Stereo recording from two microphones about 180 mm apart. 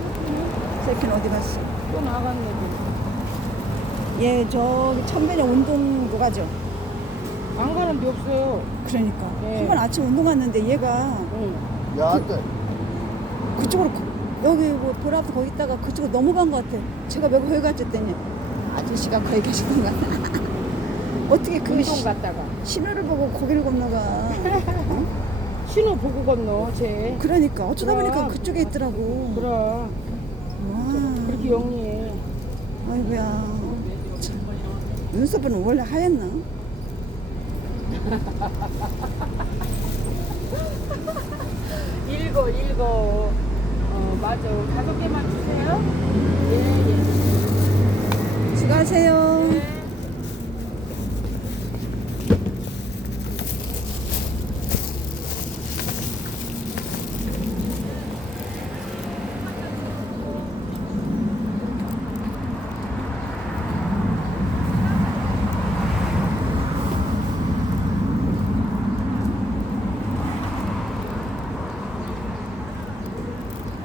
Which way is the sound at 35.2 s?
55° right (ahead or behind).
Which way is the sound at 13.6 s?
50° right (ahead or behind).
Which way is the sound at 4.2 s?
40° right (ahead or behind).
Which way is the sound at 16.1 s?
55° right (ahead or behind).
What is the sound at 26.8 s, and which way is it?
Speech, 55° right (ahead or behind).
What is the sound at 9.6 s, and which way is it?
Speech, 50° right (ahead or behind).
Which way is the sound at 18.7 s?
50° right (ahead or behind).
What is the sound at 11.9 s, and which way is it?
Speech, 15° right (ahead or behind).